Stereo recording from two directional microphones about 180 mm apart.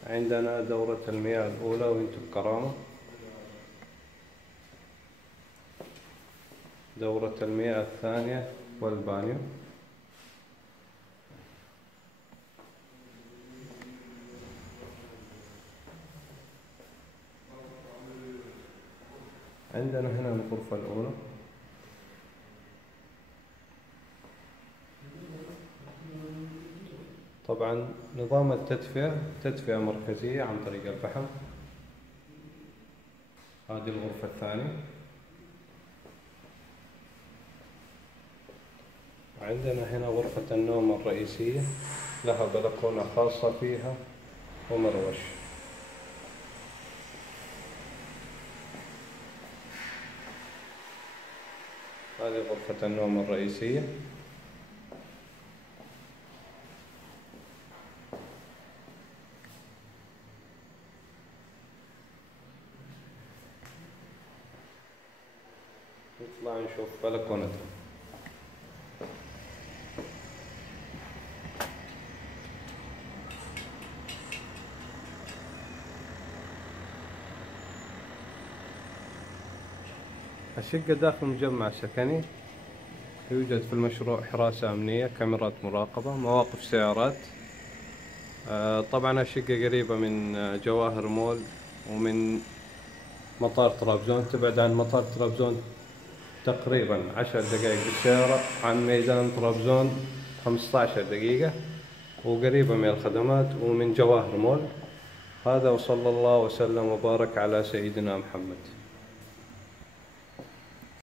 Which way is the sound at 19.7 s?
10° left (ahead or behind).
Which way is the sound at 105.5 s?
Centre (ahead or behind).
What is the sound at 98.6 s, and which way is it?
Speech, 5° right (ahead or behind).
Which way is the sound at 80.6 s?
15° right (ahead or behind).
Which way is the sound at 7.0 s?
5° right (ahead or behind).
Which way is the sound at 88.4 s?
5° left (ahead or behind).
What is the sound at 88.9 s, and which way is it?
Speech, 5° left (ahead or behind).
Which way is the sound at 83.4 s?
10° left (ahead or behind).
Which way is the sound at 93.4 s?
20° left (ahead or behind).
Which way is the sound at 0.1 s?
15° right (ahead or behind).